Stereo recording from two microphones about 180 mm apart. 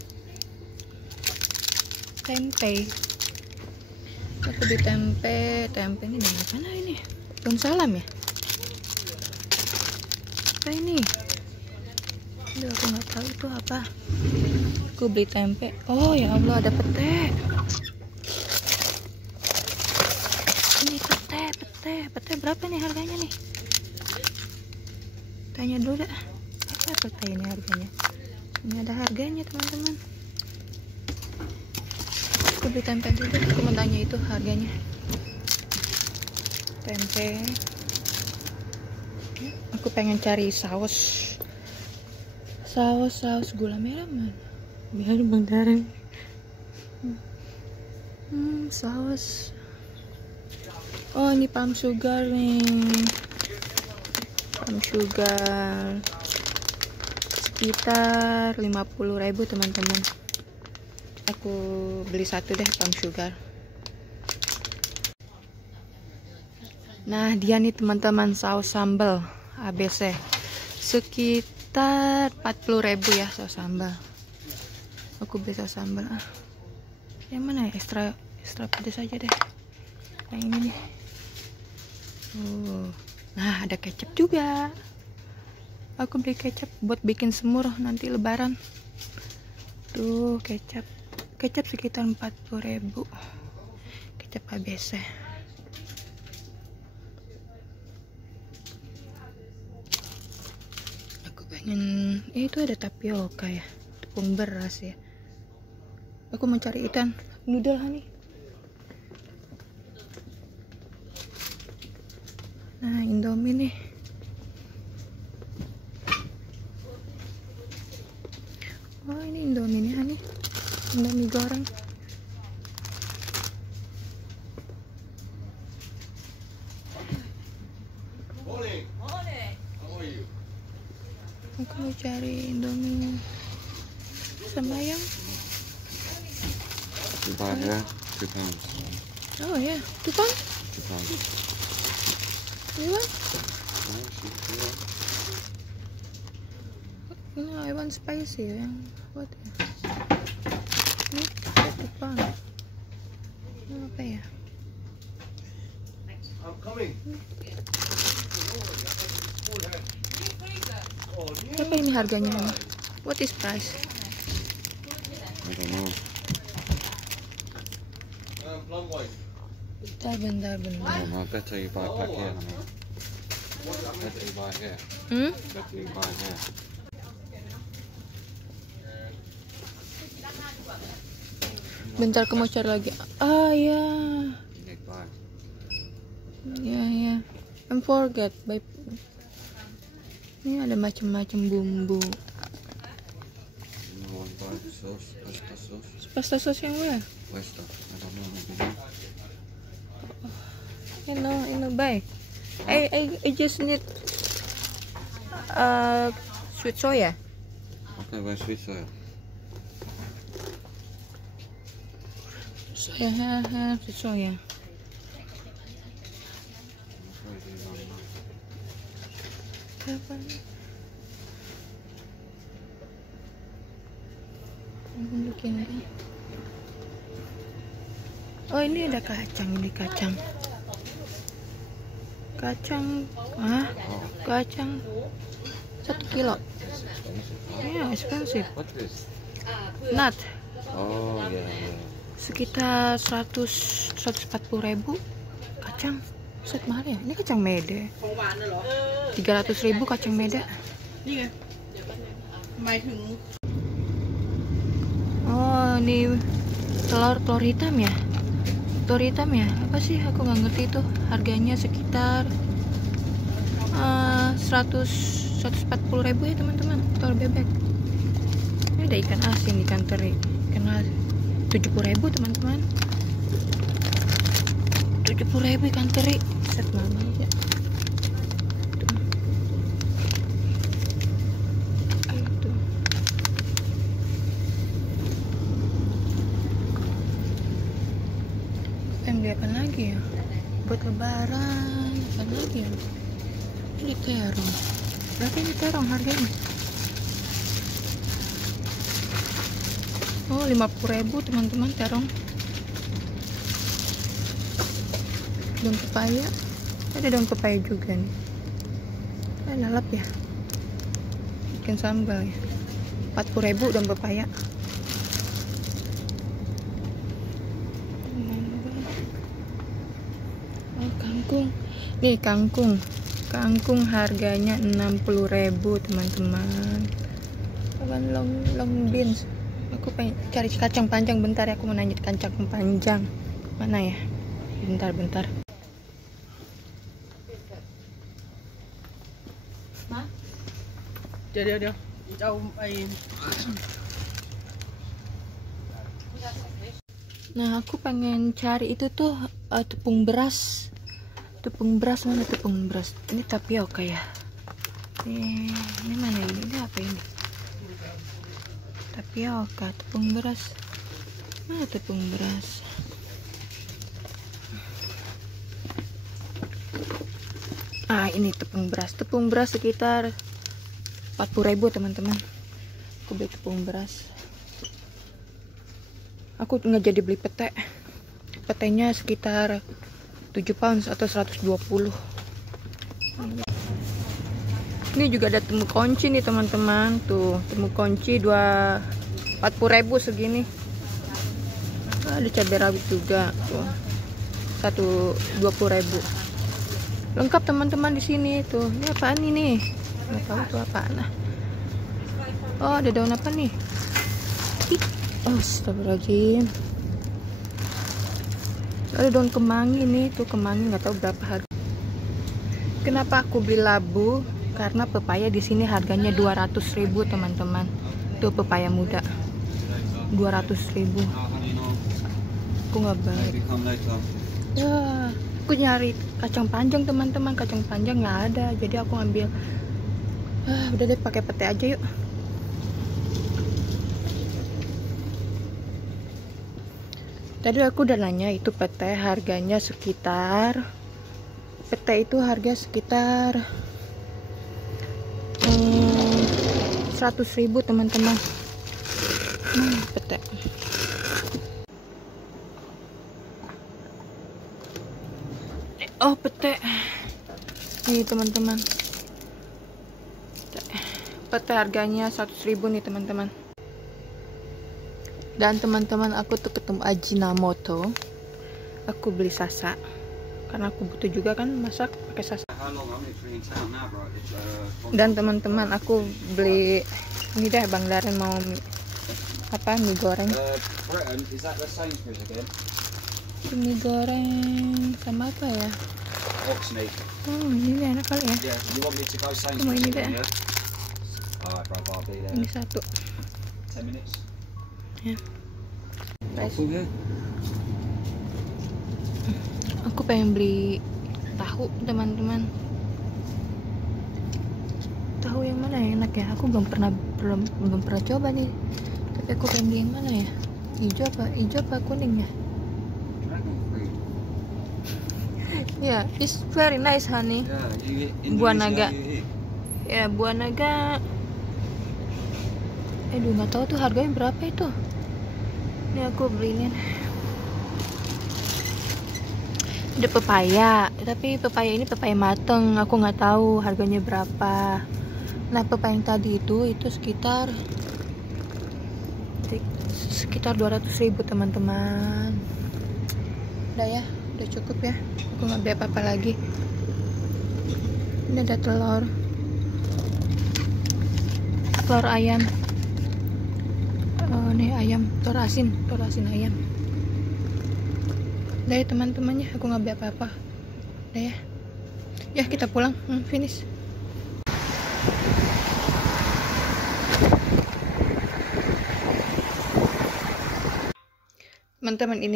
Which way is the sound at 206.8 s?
15° left (ahead or behind).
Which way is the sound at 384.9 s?
15° right (ahead or behind).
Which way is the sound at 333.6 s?
5° right (ahead or behind).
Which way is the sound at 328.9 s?
15° right (ahead or behind).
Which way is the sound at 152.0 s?
15° right (ahead or behind).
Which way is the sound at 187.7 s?
20° right (ahead or behind).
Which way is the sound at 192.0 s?
20° right (ahead or behind).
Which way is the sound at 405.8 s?
25° right (ahead or behind).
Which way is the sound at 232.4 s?
10° right (ahead or behind).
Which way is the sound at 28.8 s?
15° right (ahead or behind).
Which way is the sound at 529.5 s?
5° right (ahead or behind).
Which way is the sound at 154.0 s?
5° right (ahead or behind).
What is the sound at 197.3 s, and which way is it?
Speech, 60° right (ahead or behind).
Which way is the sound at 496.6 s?
55° right (ahead or behind).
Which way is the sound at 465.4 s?
20° right (ahead or behind).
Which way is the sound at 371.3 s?
15° right (ahead or behind).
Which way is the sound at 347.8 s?
10° right (ahead or behind).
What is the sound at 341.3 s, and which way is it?
Speech, 55° left (ahead or behind).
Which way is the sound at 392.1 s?
20° right (ahead or behind).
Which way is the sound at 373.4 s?
20° right (ahead or behind).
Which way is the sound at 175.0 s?
5° right (ahead or behind).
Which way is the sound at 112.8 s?
15° right (ahead or behind).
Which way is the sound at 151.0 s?
10° right (ahead or behind).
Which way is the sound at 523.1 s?
Centre (ahead or behind).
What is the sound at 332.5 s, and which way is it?
Speech, 15° right (ahead or behind).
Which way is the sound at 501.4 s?
5° right (ahead or behind).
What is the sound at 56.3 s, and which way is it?
Shuffling cards, 25° right (ahead or behind).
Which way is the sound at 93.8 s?
5° left (ahead or behind).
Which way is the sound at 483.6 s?
30° right (ahead or behind).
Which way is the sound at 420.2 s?
10° right (ahead or behind).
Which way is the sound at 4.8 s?
25° left (ahead or behind).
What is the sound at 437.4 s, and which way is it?
Speech, 25° right (ahead or behind).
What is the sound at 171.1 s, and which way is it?
Speech, 60° right (ahead or behind).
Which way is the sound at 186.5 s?
30° right (ahead or behind).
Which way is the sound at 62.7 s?
20° right (ahead or behind).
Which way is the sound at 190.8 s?
25° right (ahead or behind).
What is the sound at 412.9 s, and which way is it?
Speech, 15° right (ahead or behind).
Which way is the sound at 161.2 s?
35° right (ahead or behind).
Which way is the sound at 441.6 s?
15° right (ahead or behind).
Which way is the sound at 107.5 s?
40° right (ahead or behind).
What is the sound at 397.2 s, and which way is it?
Speech, 5° right (ahead or behind).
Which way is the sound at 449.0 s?
5° right (ahead or behind).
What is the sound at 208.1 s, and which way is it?
Speech, 30° right (ahead or behind).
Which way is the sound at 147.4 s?
25° right (ahead or behind).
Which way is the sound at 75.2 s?
20° right (ahead or behind).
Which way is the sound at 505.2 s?
10° right (ahead or behind).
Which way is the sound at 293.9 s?
25° right (ahead or behind).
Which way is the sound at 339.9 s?
15° right (ahead or behind).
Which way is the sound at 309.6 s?
20° right (ahead or behind).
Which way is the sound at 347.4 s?
25° right (ahead or behind).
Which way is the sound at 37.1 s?
10° right (ahead or behind).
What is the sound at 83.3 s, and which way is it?
Speech, 5° right (ahead or behind).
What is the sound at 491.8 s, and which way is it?
Speech, 10° right (ahead or behind).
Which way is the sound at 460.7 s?
5° right (ahead or behind).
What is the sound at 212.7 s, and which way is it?
Speech, 25° right (ahead or behind).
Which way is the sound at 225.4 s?
20° right (ahead or behind).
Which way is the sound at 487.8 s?
10° right (ahead or behind).